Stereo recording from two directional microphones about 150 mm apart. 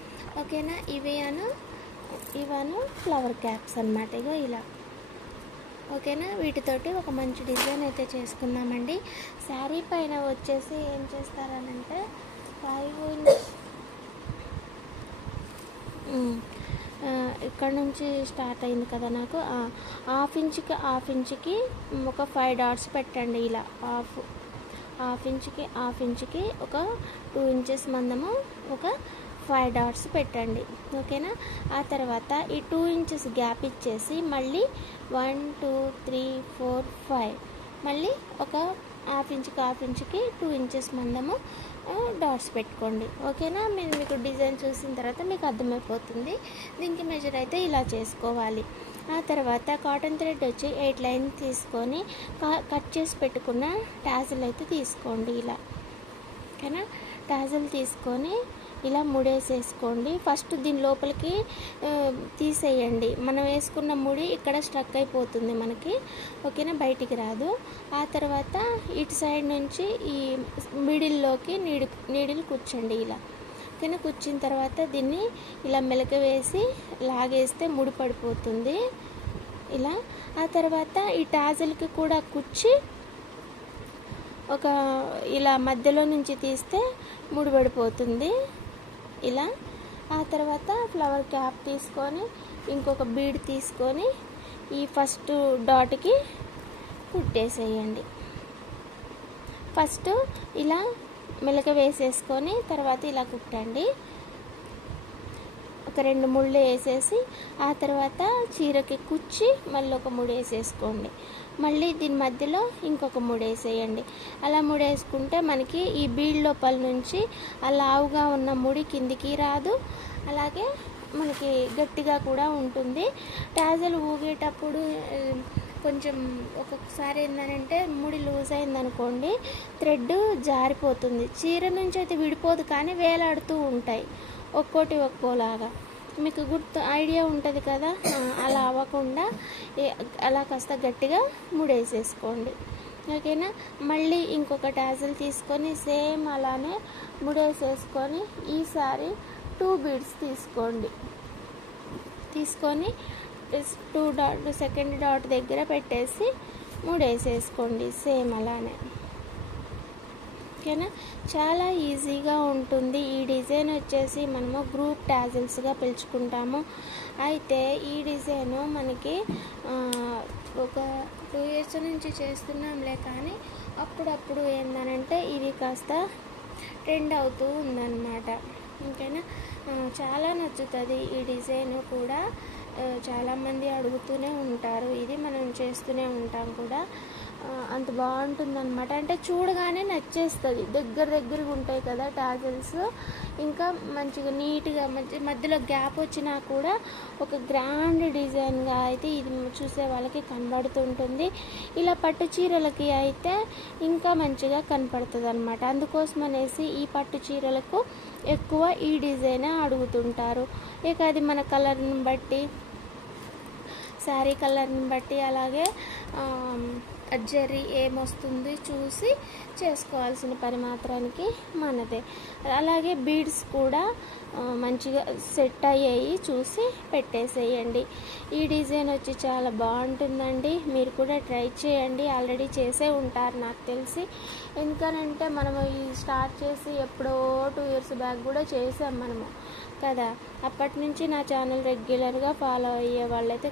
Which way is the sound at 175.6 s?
40° left (ahead or behind).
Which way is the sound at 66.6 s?
45° left (ahead or behind).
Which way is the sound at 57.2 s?
35° left (ahead or behind).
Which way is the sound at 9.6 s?
30° left (ahead or behind).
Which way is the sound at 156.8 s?
40° left (ahead or behind).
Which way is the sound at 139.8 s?
45° left (ahead or behind).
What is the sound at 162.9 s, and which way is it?
Music, 40° left (ahead or behind).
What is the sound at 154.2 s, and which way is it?
A woman's voice, 45° left (ahead or behind).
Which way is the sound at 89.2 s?
40° left (ahead or behind).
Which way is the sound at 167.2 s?
45° left (ahead or behind).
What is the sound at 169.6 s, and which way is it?
Music, 35° left (ahead or behind).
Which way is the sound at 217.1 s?
75° left (ahead or behind).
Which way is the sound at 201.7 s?
35° left (ahead or behind).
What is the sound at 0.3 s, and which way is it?
A child's voice, 50° left (ahead or behind).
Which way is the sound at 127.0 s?
75° left (ahead or behind).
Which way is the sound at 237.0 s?
20° left (ahead or behind).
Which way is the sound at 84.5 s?
35° left (ahead or behind).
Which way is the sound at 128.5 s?
40° left (ahead or behind).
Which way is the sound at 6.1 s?
50° left (ahead or behind).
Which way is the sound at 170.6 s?
45° left (ahead or behind).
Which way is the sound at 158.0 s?
40° left (ahead or behind).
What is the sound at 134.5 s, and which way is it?
A woman's voice, 40° left (ahead or behind).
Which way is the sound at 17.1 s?
40° left (ahead or behind).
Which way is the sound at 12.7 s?
45° left (ahead or behind).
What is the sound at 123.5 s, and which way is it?
Speech, 40° left (ahead or behind).